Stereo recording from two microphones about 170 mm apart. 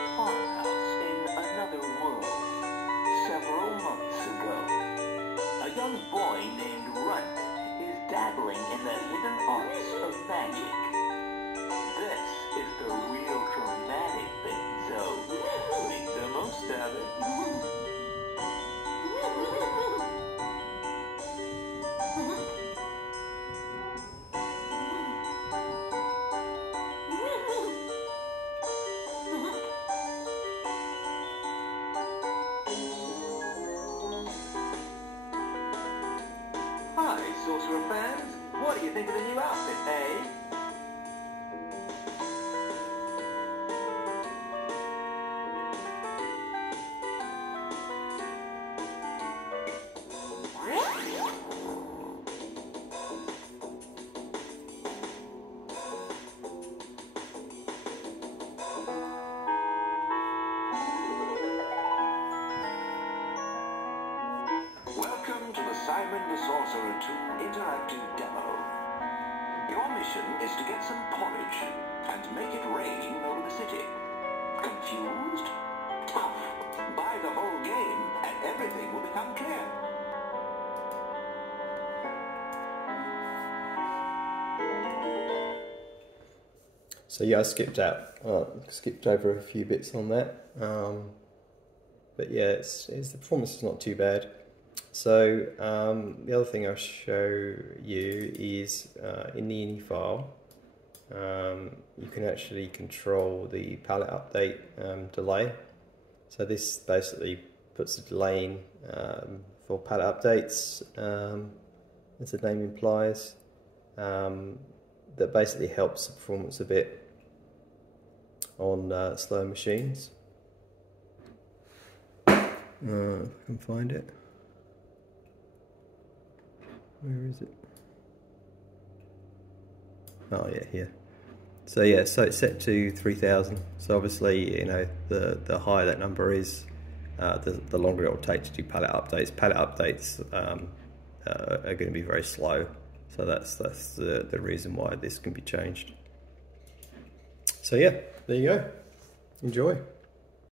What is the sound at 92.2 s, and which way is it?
Speech, 30° left (ahead or behind).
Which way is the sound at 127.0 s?
50° left (ahead or behind).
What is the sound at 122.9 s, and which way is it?
Speech, 50° left (ahead or behind).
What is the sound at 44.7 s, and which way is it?
Music, 20° left (ahead or behind).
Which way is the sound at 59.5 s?
10° left (ahead or behind).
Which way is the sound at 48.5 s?
15° left (ahead or behind).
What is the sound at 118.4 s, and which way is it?
Speech, 30° left (ahead or behind).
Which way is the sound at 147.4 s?
45° left (ahead or behind).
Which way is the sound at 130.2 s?
50° left (ahead or behind).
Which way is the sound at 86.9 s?
30° left (ahead or behind).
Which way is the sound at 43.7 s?
15° left (ahead or behind).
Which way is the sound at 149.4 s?
30° left (ahead or behind).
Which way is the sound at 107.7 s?
30° left (ahead or behind).